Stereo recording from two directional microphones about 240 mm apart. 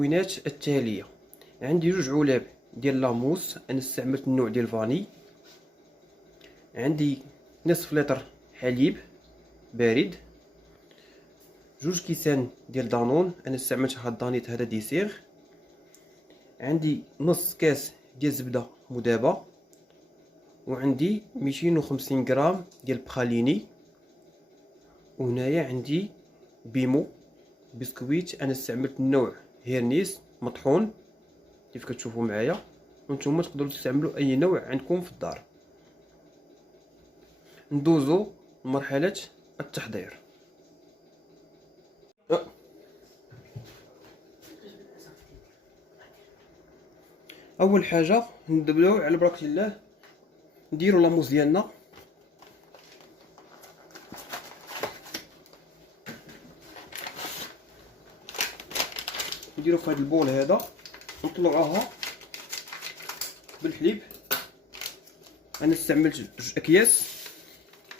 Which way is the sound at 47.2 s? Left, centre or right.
Left.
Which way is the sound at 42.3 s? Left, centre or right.
Centre.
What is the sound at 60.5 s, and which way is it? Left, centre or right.
Speech, left.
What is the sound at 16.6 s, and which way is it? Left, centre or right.
Speech, centre.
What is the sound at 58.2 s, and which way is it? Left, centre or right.
Typewriter, left.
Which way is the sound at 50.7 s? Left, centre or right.
Left.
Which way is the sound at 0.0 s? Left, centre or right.
Centre.